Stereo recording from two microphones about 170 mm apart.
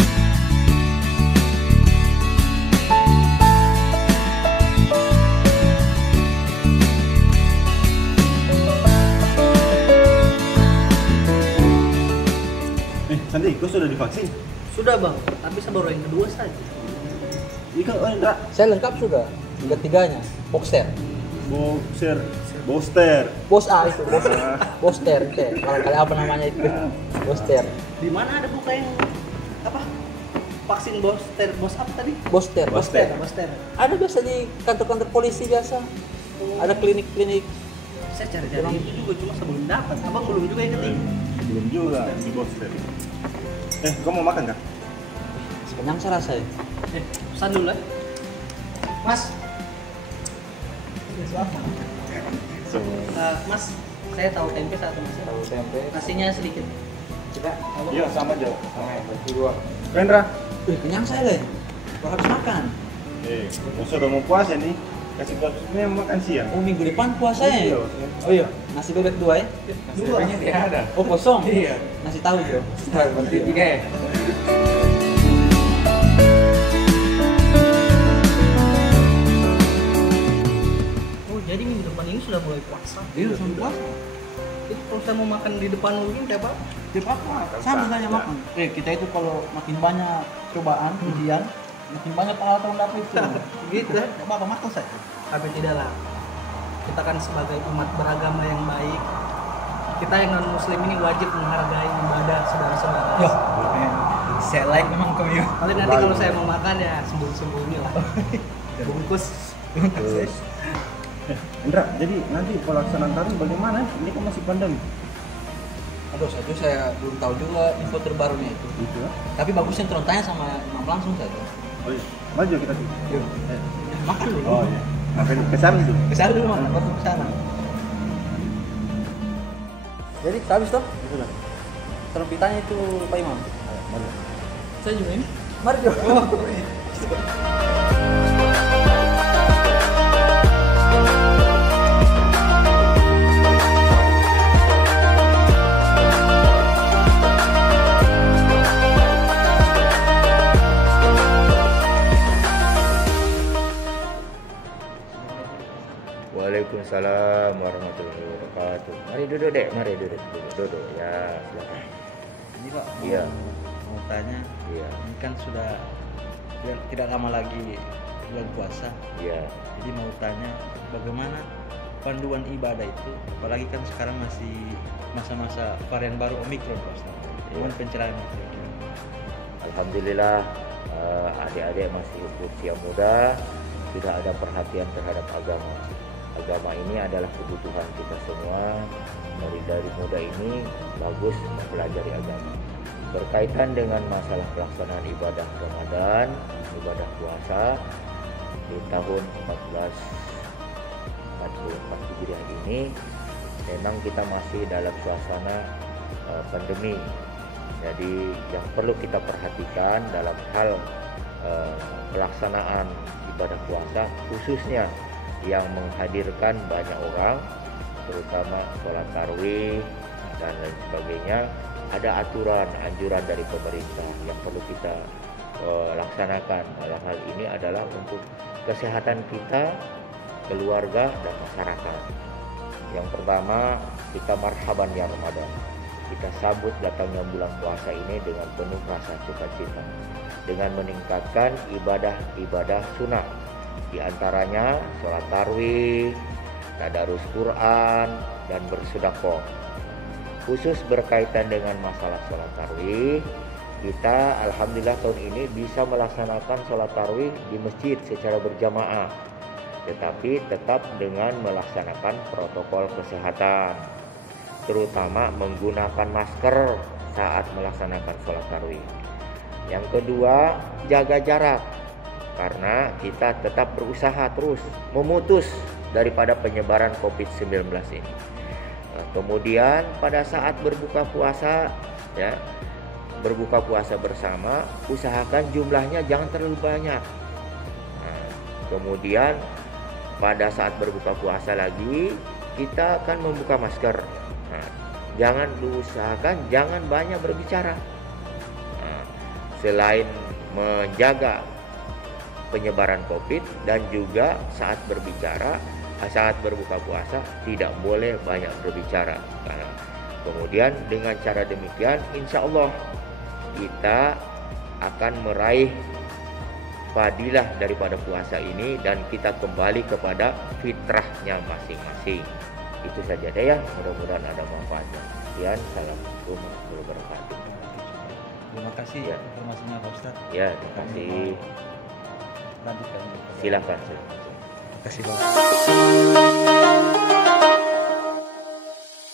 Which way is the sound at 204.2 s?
60° right (ahead or behind).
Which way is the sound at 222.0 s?
65° right (ahead or behind).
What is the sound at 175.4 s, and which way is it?
Speech, 50° left (ahead or behind).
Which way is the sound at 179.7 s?
60° right (ahead or behind).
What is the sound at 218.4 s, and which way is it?
Speech, 55° right (ahead or behind).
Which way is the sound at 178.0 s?
55° left (ahead or behind).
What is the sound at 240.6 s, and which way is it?
Speech, 55° right (ahead or behind).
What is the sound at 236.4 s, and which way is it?
Speech, 55° right (ahead or behind).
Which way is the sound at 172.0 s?
55° left (ahead or behind).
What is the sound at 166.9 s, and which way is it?
Speech, 50° left (ahead or behind).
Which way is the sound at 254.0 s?
55° right (ahead or behind).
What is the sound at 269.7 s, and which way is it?
Speech, 55° right (ahead or behind).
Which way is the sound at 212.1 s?
60° right (ahead or behind).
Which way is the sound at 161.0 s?
70° right (ahead or behind).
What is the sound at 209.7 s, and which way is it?
Speech, 60° right (ahead or behind).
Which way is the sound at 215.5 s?
60° right (ahead or behind).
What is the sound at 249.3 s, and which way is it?
Speech, 50° right (ahead or behind).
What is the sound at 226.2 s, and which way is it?
Speech, 65° right (ahead or behind).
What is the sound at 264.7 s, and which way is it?
Speech, 65° right (ahead or behind).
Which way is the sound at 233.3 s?
55° right (ahead or behind).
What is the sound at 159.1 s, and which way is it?
Speech, 65° right (ahead or behind).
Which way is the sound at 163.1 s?
70° right (ahead or behind).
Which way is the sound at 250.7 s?
60° right (ahead or behind).